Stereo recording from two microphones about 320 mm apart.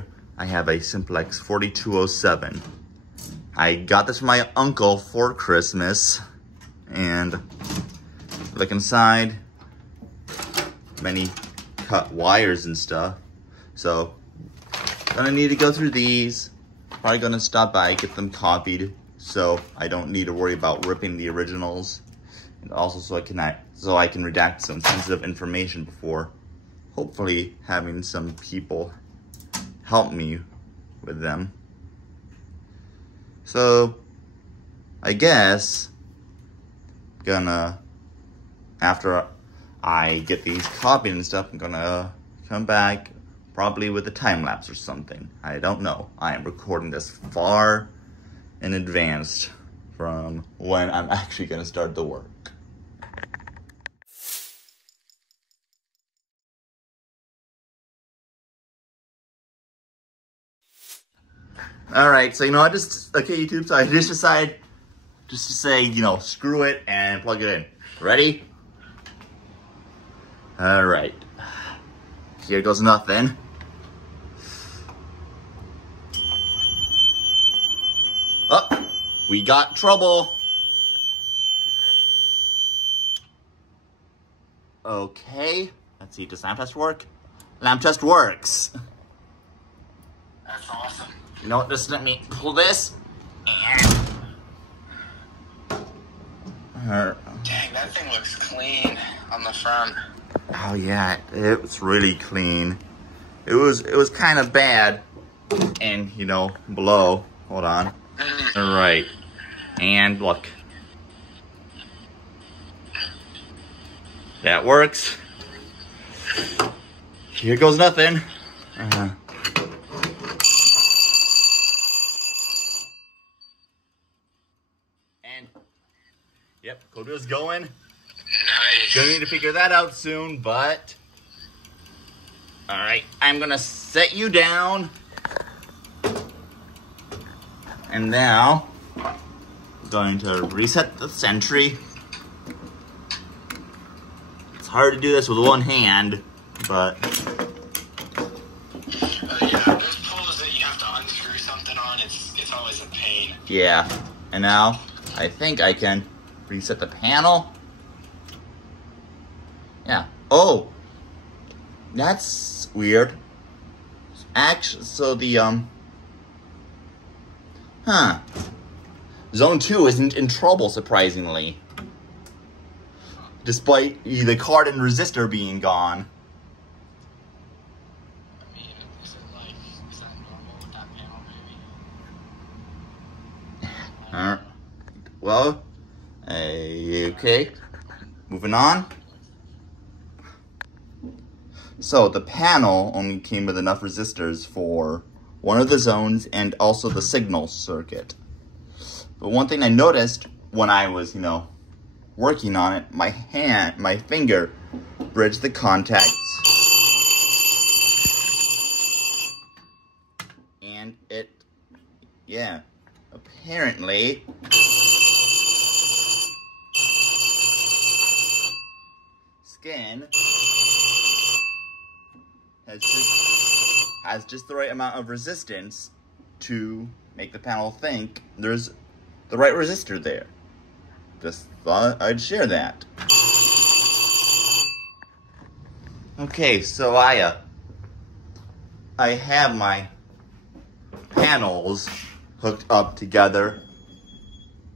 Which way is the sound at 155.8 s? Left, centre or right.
Centre.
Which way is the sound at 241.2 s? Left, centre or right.
Centre.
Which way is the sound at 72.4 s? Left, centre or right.
Centre.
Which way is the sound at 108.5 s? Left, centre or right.
Centre.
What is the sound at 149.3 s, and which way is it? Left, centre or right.
Music, left.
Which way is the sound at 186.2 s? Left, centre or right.
Centre.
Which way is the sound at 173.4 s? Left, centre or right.
Centre.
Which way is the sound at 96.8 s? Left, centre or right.
Centre.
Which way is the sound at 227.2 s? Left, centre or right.
Centre.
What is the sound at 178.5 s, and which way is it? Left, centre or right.
Vehicle, left.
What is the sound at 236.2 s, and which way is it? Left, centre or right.
Speech, centre.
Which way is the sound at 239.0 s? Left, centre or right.
Centre.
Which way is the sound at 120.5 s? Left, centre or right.
Left.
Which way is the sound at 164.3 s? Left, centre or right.
Centre.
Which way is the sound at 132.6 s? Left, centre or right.
Centre.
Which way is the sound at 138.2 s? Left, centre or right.
Centre.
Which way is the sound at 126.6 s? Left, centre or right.
Centre.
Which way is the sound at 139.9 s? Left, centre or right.
Centre.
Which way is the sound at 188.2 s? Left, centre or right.
Centre.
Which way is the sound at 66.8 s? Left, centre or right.
Centre.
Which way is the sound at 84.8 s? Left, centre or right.
Centre.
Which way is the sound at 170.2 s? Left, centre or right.
Left.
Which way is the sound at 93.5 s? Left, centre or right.
Centre.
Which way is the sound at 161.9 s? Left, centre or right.
Centre.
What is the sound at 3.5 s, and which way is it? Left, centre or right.
Speech, centre.